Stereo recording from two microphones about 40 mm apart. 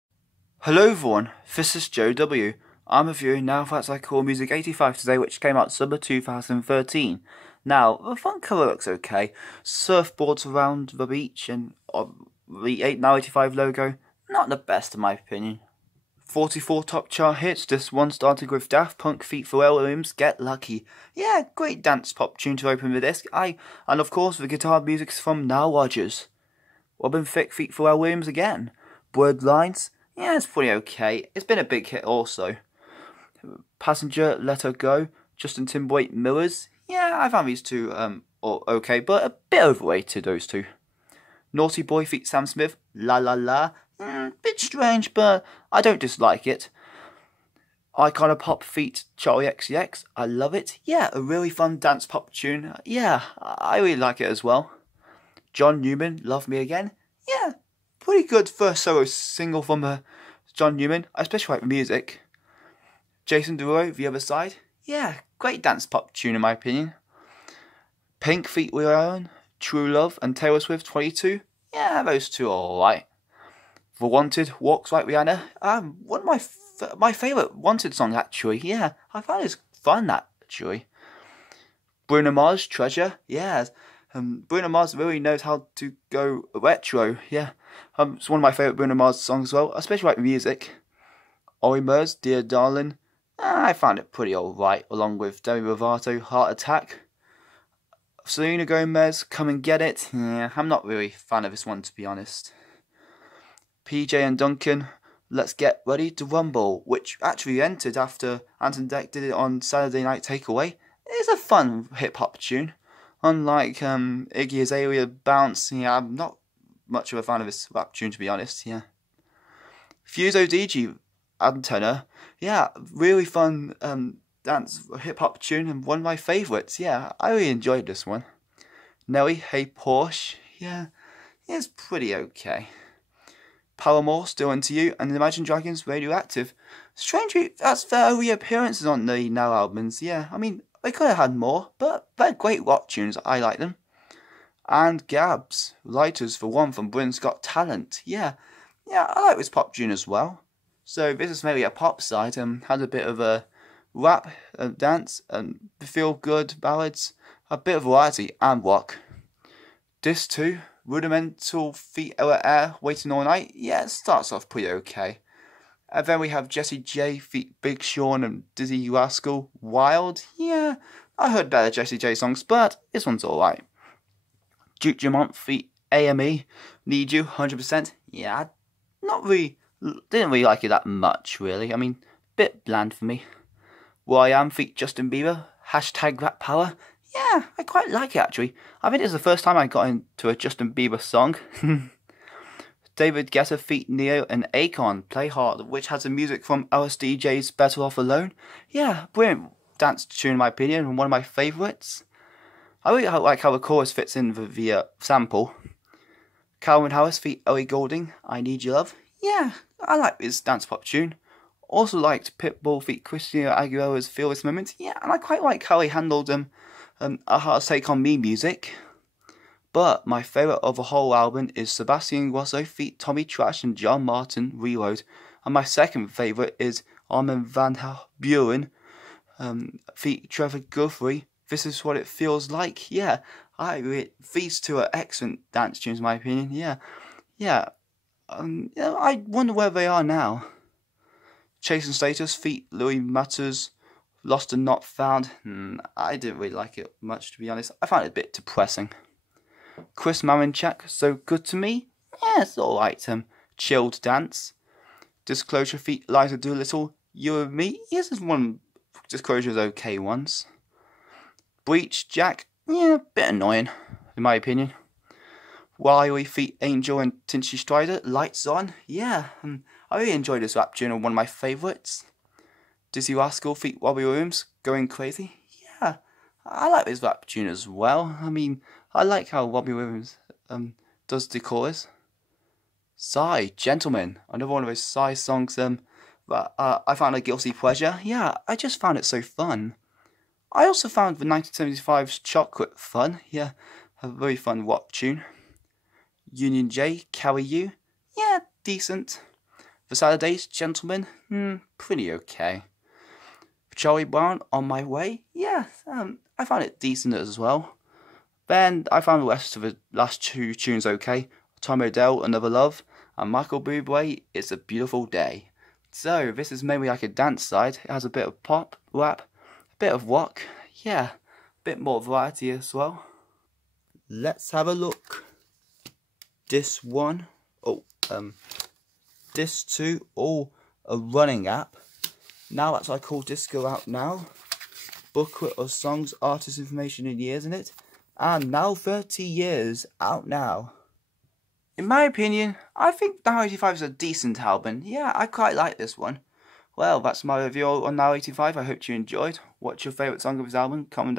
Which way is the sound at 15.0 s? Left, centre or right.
Centre.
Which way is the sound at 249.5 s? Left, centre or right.
Centre.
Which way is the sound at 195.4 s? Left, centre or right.
Left.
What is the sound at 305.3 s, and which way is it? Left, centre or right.
Speech, left.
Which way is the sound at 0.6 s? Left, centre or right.
Centre.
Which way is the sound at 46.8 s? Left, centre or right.
Centre.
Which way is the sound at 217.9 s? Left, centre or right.
Centre.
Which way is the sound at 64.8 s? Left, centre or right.
Centre.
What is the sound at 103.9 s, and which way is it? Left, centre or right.
Speech, centre.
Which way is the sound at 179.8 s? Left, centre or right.
Centre.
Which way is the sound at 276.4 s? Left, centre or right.
Centre.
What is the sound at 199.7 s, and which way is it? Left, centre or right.
Speech, centre.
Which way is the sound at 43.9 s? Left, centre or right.
Centre.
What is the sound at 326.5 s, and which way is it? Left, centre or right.
Speech, left.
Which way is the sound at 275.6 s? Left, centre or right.
Left.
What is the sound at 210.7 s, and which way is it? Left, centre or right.
Speech, left.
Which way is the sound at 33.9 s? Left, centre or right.
Centre.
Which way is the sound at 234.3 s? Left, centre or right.
Centre.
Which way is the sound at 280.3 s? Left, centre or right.
Centre.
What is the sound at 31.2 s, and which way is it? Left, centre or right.
Speech, right.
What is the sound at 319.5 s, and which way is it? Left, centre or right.
Speech, centre.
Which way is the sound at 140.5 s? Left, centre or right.
Centre.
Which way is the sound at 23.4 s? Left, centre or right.
Centre.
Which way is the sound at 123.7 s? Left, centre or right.
Centre.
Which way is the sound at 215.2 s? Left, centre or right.
Right.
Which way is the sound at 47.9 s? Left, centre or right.
Centre.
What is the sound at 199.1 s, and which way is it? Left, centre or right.
Speech, left.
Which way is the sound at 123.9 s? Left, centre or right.
Left.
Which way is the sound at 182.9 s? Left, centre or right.
Centre.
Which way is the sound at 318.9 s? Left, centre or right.
Left.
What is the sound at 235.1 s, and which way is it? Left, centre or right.
Speech, centre.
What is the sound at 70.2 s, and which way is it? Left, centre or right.
Speech, centre.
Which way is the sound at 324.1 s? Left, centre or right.
Left.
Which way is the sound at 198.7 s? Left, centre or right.
Left.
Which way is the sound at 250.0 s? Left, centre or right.
Centre.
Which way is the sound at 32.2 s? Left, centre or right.
Centre.